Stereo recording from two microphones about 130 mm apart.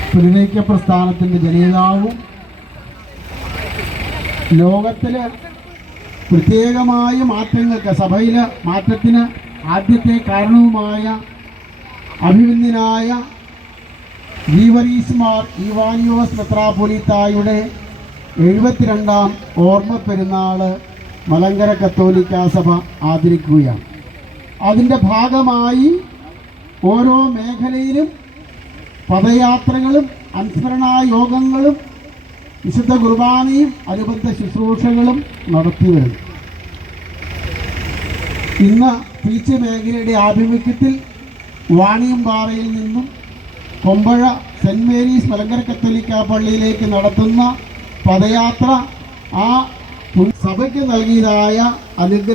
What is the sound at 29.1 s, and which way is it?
A woman's voice, 60° right (ahead or behind).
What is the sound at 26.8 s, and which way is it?
Speech, 75° right (ahead or behind).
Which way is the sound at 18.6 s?
50° right (ahead or behind).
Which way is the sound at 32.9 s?
60° right (ahead or behind).